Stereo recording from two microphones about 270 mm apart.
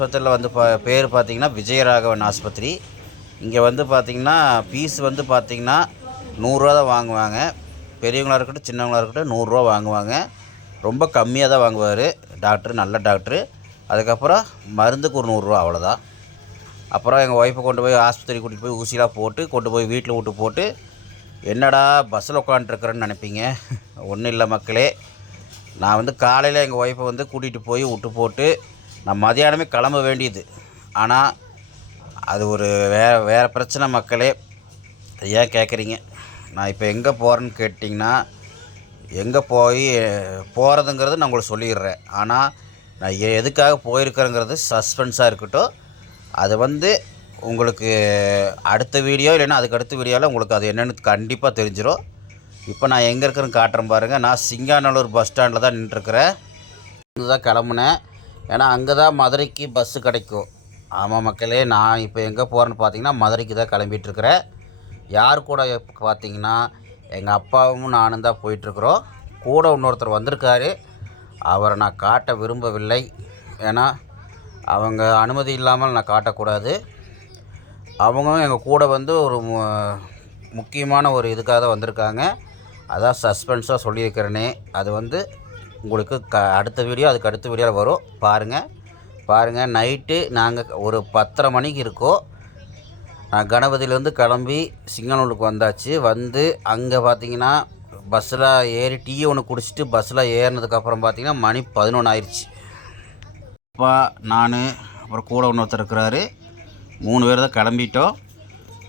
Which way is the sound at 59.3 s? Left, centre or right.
Centre.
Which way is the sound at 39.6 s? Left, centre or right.
Centre.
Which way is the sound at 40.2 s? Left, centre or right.
Left.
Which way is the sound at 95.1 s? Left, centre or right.
Left.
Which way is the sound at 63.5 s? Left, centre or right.
Left.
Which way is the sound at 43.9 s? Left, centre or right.
Centre.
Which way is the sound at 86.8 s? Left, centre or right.
Left.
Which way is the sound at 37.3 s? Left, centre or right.
Centre.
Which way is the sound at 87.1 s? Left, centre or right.
Left.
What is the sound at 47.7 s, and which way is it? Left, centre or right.
Speech, centre.